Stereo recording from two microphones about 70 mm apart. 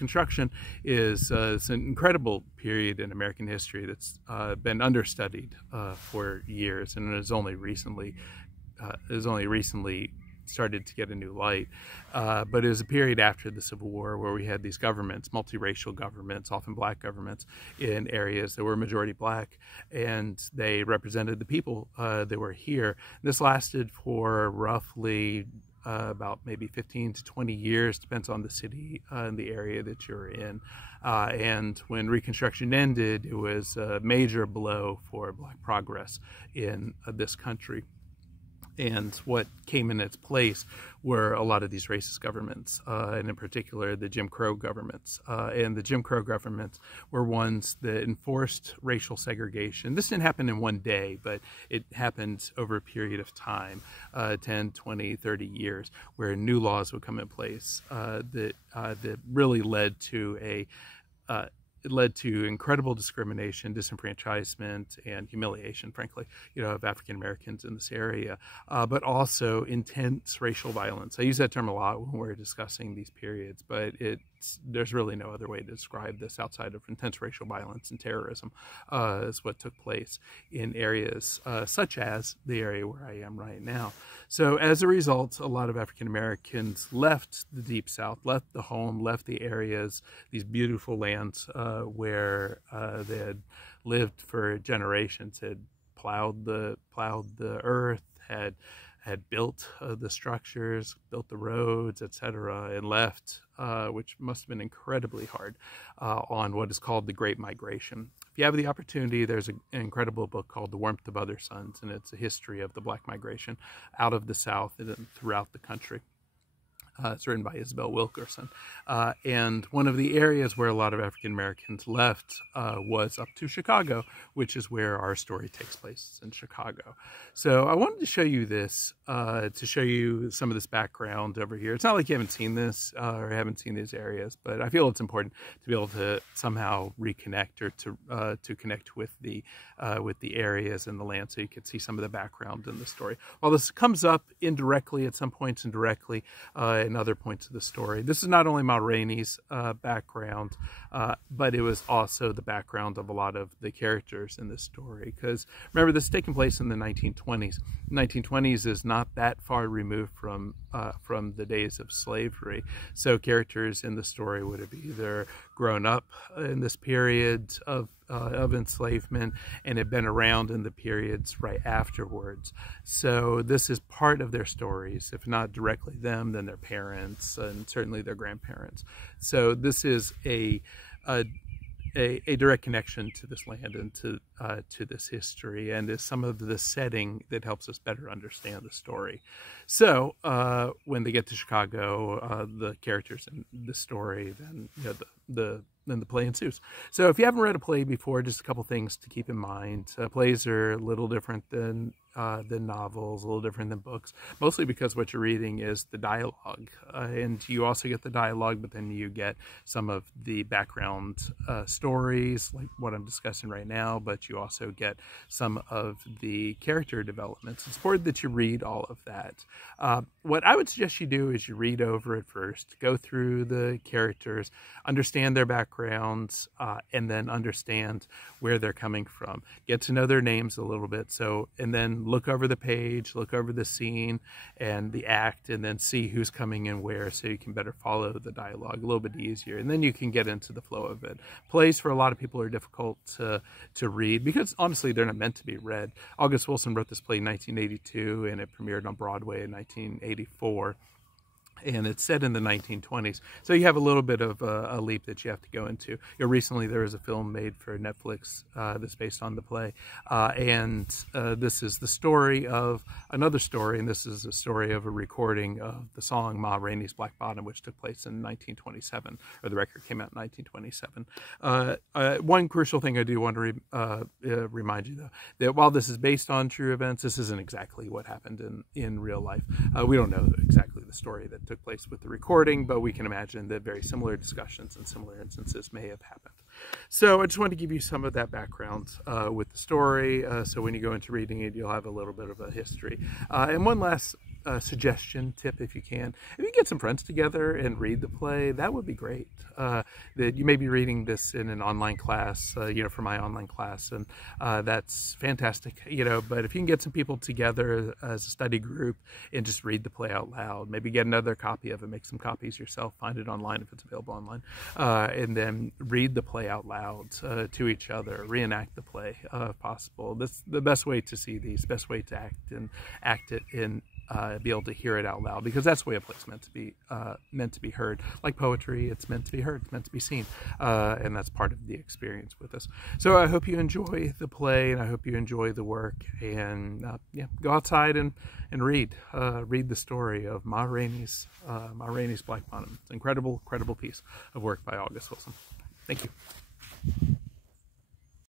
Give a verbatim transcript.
Reconstruction is uh, it's an incredible period in American history that's uh, been understudied uh, for years, and has only recently uh, has only recently started to get a new light. Uh, but it was a period after the Civil War where we had these governments, multiracial governments, often black governments, in areas that were majority black, and they represented the people uh, that were here. This lasted for roughly Uh, about maybe fifteen to twenty years, depends on the city uh, and the area that you're in. Uh, and when Reconstruction ended, it was a major blow for black progress in uh, this country. And what came in its place were a lot of these racist governments, uh, and in particular the Jim Crow governments. Uh, and the Jim Crow governments were ones that enforced racial segregation. This didn't happen in one day, but it happened over a period of time, uh, ten, twenty, thirty years, where new laws would come in place uh, that, uh, that really led to a uh, It led to incredible discrimination, disenfranchisement, and humiliation, frankly, you know, of African Americans in this area, uh, but also intense racial violence. I use that term a lot when we're discussing these periods, but it's, there's really no other way to describe this outside of intense racial violence and terrorism uh, is what took place in areas uh, such as the area where I am right now. So as a result, a lot of African Americans left the Deep South, left the home, left the areas, these beautiful lands uh, where uh, they had lived for generations, had plowed the plowed the earth, had had built uh, the structures, built the roads, et cetera, and left, uh, which must have been incredibly hard, uh, on what is called the Great Migration. If you have the opportunity, there's a, an incredible book called The Warmth of Other Suns, and it's a history of the black migration out of the South and throughout the country. Uh, it's written by Isabel Wilkerson. Uh, and one of the areas where a lot of African Americans left uh, was up to Chicago, which is where our story takes place. It's in Chicago. So I wanted to show you this, uh, to show you some of this background over here. It's not like you haven't seen this uh, or haven't seen these areas, but I feel it's important to be able to somehow reconnect, or to uh, to connect with the uh, with the areas and the land, so you can see some of the background in the story. While this comes up indirectly at some points, indirectly, uh, and other points of the story. This is not only Ma Rainey's uh, background, uh, but it was also the background of a lot of the characters in this story. Because remember, this is taking place in the nineteen twenties. The nineteen twenties is not that far removed from uh, from the days of slavery. So characters in the story would have either grown up in this period of Uh, of enslavement and had been around in the periods right afterwards. So this is part of their stories, if not directly them, then their parents and certainly their grandparents. So this is a a, a, a direct connection to this land and to uh, to this history, and is some of the setting that helps us better understand the story. So uh, when they get to Chicago, uh, the characters in the story, then you know, the, the then the play ensues. So if you haven't read a play before, just a couple things to keep in mind. Uh, plays are a little different than uh, than novels, a little different than books, mostly because what you're reading is the dialogue. Uh, and you also get the dialogue, but then you get some of the background uh, stories, like what I'm discussing right now, but you also get some of the character developments. It's important that you read all of that. Uh, what I would suggest you do is you read over it first, go through the characters, understand their backgrounds, uh, and then understand where they're coming from. Get to know their names a little bit. So, and then look over the page, look over the scene and the act, and then see who's coming in where, so you can better follow the dialogue a little bit easier, and then you can get into the flow of it. Plays for a lot of people are difficult to to read because honestly they're not meant to be read. August Wilson wrote this play in nineteen eighty-two and it premiered on Broadway in nineteen eighty-four. And it's set in the nineteen twenties. So you have a little bit of a, a leap that you have to go into. You know, recently there was a film made for Netflix uh, that's based on the play. Uh, and uh, this is the story of another story, and this is a story of a recording of the song Ma Rainey's Black Bottom, which took place in nineteen twenty-seven, or the record came out in nineteen twenty-seven. Uh, uh, one crucial thing I do want to re uh, uh, remind you, though, that while this is based on true events, this isn't exactly what happened in, in real life. Uh, we don't know exactly the story that took place with the recording, but we can imagine that very similar discussions and similar instances may have happened. So I just wanted to give you some of that background uh, with the story, uh, so when you go into reading it, you'll have a little bit of a history. Uh, and one last uh, suggestion, tip, if you can, if you get some friends together and read the play, that would be great. Uh, that you may be reading this in an online class, uh, you know, for my online class, and uh, that's fantastic, you know, but if you can get some people together as a study group and just read the play out loud, maybe get another copy of it, make some copies yourself, find it online if it's available online, uh, and then read the play out loud uh, to each other, reenact the play uh, if possible. That's the best way to see these, best way to act and act it in, uh, be able to hear it out loud, because that's the way a play's meant to be, uh, meant to be heard. Like poetry, it's meant to be heard, it's meant to be seen, uh, and that's part of the experience with us. So I hope you enjoy the play, and I hope you enjoy the work, and uh, yeah, go outside and, and read, uh, read the story of Ma Rainey's, uh, Ma Rainey's Black Bottom. It's an incredible, incredible piece of work by August Wilson. Thank you.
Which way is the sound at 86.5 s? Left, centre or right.
Left.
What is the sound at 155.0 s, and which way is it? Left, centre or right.
Speech, left.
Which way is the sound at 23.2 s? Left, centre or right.
Left.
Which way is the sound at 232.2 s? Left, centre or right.
Left.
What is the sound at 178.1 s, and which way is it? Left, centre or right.
Speech, centre.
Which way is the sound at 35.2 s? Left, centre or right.
Centre.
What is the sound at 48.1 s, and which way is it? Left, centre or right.
Speech, centre.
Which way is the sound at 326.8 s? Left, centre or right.
Left.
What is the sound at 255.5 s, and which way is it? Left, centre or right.
Speech, left.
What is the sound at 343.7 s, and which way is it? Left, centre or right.
Speech, left.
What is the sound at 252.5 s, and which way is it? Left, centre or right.
Speech, left.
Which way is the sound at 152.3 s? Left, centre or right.
Left.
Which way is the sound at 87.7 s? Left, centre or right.
Left.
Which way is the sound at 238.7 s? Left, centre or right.
Left.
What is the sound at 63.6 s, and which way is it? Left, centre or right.
Speech, left.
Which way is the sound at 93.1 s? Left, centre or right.
Left.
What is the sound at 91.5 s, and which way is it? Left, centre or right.
Speech, left.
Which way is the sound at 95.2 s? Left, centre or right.
Left.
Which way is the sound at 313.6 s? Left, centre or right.
Left.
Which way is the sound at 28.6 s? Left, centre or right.
Left.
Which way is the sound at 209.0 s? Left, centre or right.
Left.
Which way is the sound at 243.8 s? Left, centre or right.
Left.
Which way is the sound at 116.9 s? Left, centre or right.
Left.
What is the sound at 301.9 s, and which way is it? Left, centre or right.
Speech, left.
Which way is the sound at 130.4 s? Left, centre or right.
Left.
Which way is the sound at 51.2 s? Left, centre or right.
Left.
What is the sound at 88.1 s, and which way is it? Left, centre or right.
Speech, left.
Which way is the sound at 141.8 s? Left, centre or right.
Centre.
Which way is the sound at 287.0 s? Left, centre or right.
Left.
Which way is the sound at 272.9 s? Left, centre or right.
Left.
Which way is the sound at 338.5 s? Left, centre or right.
Left.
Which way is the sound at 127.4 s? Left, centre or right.
Left.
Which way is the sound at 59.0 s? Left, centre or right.
Left.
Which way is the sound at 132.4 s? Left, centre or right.
Left.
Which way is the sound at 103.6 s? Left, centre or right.
Left.